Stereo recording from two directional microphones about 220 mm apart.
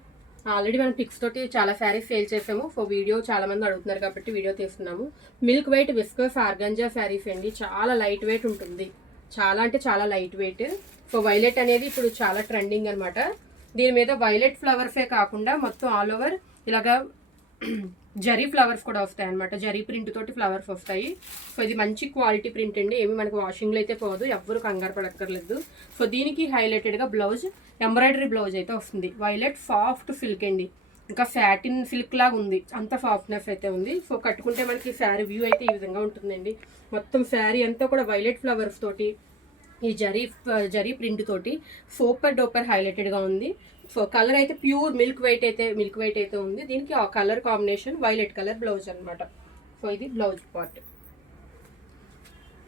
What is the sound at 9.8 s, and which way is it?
A woman's voice, 20° left (ahead or behind).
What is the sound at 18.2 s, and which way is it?
A woman's voice, 35° left (ahead or behind).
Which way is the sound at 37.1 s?
20° left (ahead or behind).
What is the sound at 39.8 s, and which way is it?
A woman's voice, 25° left (ahead or behind).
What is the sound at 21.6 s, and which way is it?
A woman's voice, 25° left (ahead or behind).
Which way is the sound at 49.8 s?
20° left (ahead or behind).